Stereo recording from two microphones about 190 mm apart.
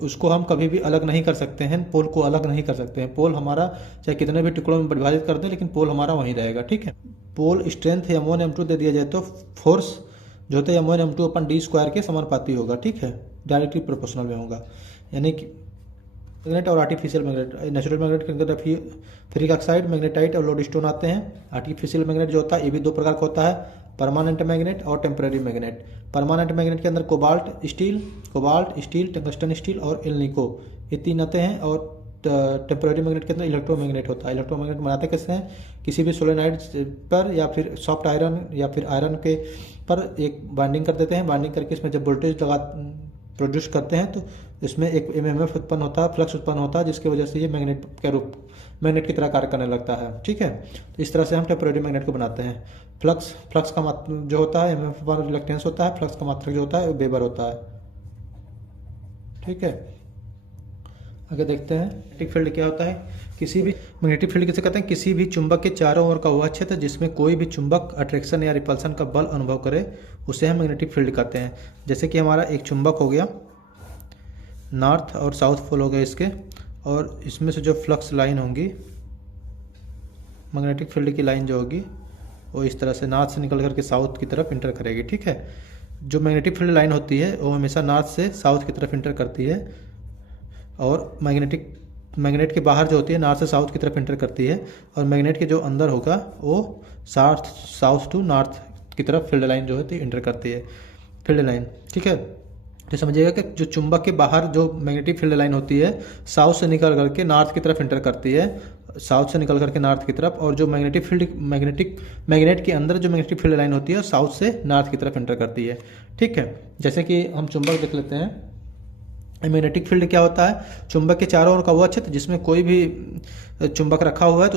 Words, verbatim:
उसको हम कभी भी अलग नहीं कर सकते हैं, पोल को अलग नहीं कर सकते हैं। पोल हमारा चाहे कितने भी टुकड़ों में विभाजित कर दें, लेकिन पोल हमारा वहीं रहेगा, ठीक है। Pole strength M one M to दे दिया जाए तो फोर्स जो होता है M one M to upon D square के समानुपाती होगा, ठीक है, डायरेक्टली प्रोपोर्शनल में होगा। यानी कि मैग्नेट और आर्टिफिशियल मैग्नेट, नेचुरल मैग्नेट के अंदर फेरिक ऑक्साइड, मैग्नेटाइट और लोडस्टोन आते हैं। आर्टिफिशियल मैग्नेट जो होता है ये भी दो प्रकार का होता है, परमानेंट मैग्नेट और टेम्परेरी मैग्नेट। परमानेंट मैग्नेट के अंदर cobalt steel, cobalt steel, tungsten steel और एल्निको ये तीन आते हैं। और टेम्परेरी मैग्नेट के अंदर इलेक्ट्रोमैग्नेट होता है। इलेक्ट्रोमैग्नेट बनाते कैसे हैं, किसी भी सोलेनाइड पर या फिर सॉफ्ट आयरन या फिर आयरन के पर एक बाइंडिंग कर देते हैं। बाइंडिंग करके इसमें जब वोल्टेज लगा प्रोड्यूस करते हैं तो इसमें एक एमएमएफ उत्पन्न होता है, फ्लक्स उत्पन्न होता है, जिसकी वजह से ये मैग्नेट के रूप मैग्नेट की तरह कार्य करने लगता है, ठीक है। तो इस तरह से हम टेम्परेरी मैग्नेट को बनाते हैं। फ्लक्स फ्लक्स का मात्रा जो होता है एमएमएफ पर रिलक्टेंस होता है, फ्लक्स का मात्रक जो होता है वेबर होता है, ठीक है। आगे देखते हैं मैग्नेटिक फील्ड क्या होता है। किसी भी मैग्नेटिक फील्ड किसे कहते हैं, किसी भी चुंबक के चारों ओर का वह क्षेत्र जिसमें कोई भी चुंबक अट्रैक्शन या रिपल्सन का बल अनुभव करे उसे हम मैग्नेटिक फील्ड कहते हैं। जैसे कि हमारा एक चुंबक हो गया, नॉर्थ और साउथ पोल हो गए इसके, और इसमें से जो फ्लक्स लाइन होंगी, मैग्नेटिक फील्ड की लाइन जो होगी वो इस तरह से नॉर्थ से निकल करके साउथ की तरफ इंटर करेगी, ठीक है। जो मैग्नेटिक फील्ड लाइन होती है वो हमेशा नॉर्थ से साउथ की तरफ इंटर करती है, और मैग्नेटिक मैग्नेट के बाहर जो होती है नॉर्थ से साउथ की तरफ इंटर करती है, और मैग्नेट के जो अंदर होगा वो साउथ साउथ टू नॉर्थ की तरफ फील्ड लाइन जो होती है इंटर करती है, फील्ड लाइन, ठीक है। तो समझिएगा कि जो चुंबक के बाहर जो मैग्नेटिक फील्ड लाइन होती है साउथ से निकल करके नॉर्थ की तरफ इंटर करती है, साउथ से निकल करके नॉर्थ की तरफ, और जो मैग्नेटिक फील्ड मैग्नेटिक मैग्नेट के अंदर जो मैग्नेटिक फील्ड लाइन होती है साउथ से नॉर्थ की तरफ इंटर करती है, ठीक है। जैसे कि हम चुंबक देख लेते हैं। मैग्नेटिक फील्ड क्या होता है, चुंबक के चारों ओर का वह क्षेत्र जिसमें कोई भी चुंबक रखा हुआ है तो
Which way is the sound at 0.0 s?
35° right (ahead or behind).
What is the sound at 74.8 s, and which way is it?
Speech, 60° right (ahead or behind).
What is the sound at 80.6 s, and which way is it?
Speech, 55° right (ahead or behind).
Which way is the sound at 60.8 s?
35° right (ahead or behind).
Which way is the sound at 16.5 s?
40° right (ahead or behind).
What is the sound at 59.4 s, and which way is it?
A man's voice, 40° right (ahead or behind).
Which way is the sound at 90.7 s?
50° right (ahead or behind).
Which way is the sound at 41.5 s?
35° right (ahead or behind).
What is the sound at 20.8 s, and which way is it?
Speech, 40° right (ahead or behind).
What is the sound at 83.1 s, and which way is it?
A man's voice, 50° right (ahead or behind).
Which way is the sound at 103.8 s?
50° right (ahead or behind).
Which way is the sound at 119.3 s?
40° right (ahead or behind).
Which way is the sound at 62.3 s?
65° right (ahead or behind).